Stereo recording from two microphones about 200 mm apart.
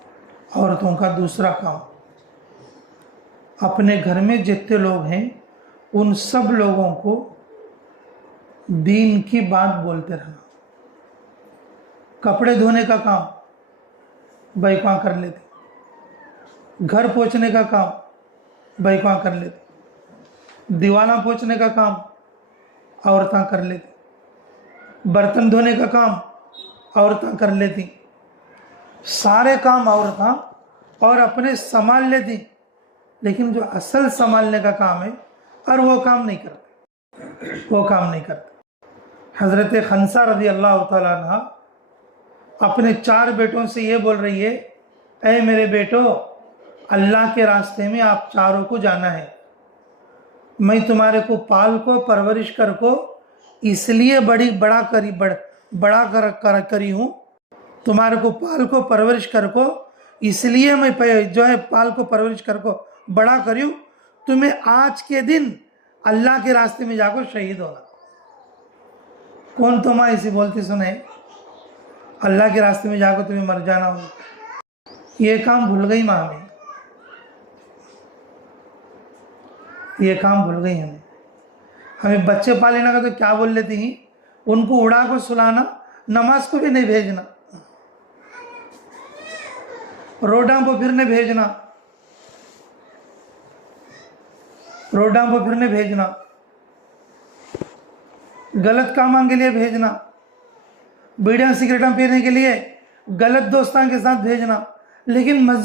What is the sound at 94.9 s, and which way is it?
A man's voice, 55° right (ahead or behind).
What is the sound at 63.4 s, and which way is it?
A man's voice, 55° right (ahead or behind).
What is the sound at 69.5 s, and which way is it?
A man's voice, 55° right (ahead or behind).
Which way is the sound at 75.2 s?
50° right (ahead or behind).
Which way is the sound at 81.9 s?
50° right (ahead or behind).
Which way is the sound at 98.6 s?
50° right (ahead or behind).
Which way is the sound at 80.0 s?
50° right (ahead or behind).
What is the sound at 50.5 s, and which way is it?
Speech, 50° right (ahead or behind).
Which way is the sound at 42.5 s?
55° right (ahead or behind).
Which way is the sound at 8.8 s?
50° right (ahead or behind).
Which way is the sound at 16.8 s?
50° right (ahead or behind).